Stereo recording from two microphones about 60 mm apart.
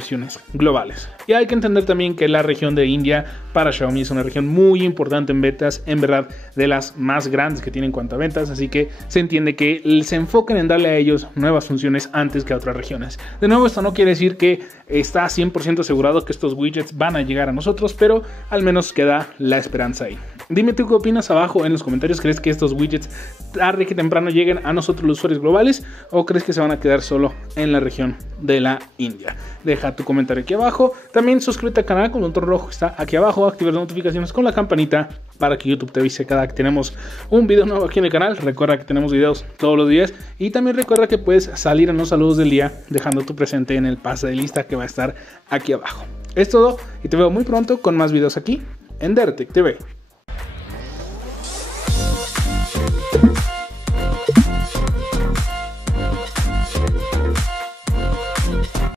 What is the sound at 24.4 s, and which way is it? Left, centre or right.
Speech, centre.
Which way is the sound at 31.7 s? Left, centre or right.
Centre.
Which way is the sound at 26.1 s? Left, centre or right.
Centre.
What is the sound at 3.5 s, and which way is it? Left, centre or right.
Speech, centre.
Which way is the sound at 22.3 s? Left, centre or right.
Left.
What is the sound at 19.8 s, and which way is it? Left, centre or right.
Speech, left.